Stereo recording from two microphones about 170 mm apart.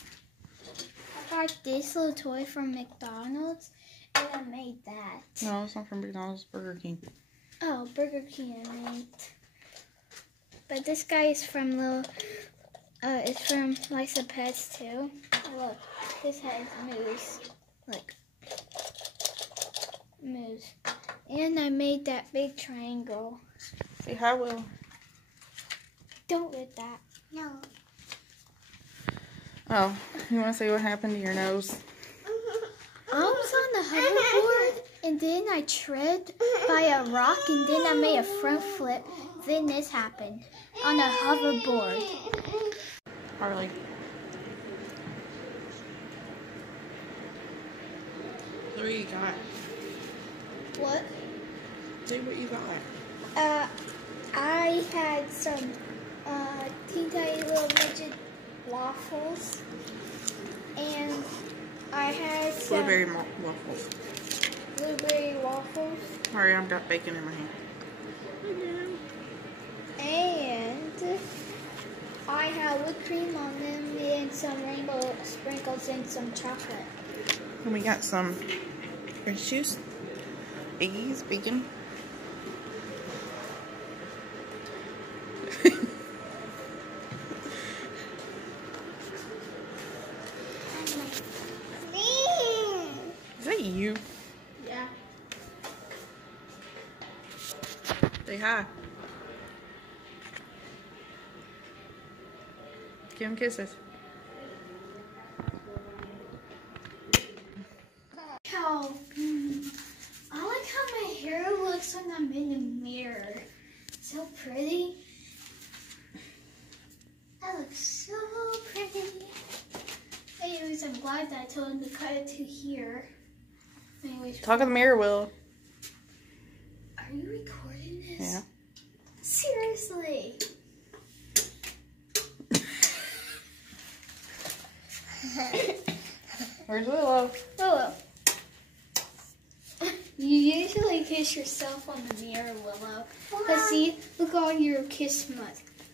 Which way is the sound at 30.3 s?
10° left (ahead or behind).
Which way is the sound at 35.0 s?
20° left (ahead or behind).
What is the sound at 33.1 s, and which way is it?
A child's voice, 25° left (ahead or behind).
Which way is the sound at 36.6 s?
15° left (ahead or behind).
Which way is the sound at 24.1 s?
5° left (ahead or behind).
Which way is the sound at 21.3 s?
55° left (ahead or behind).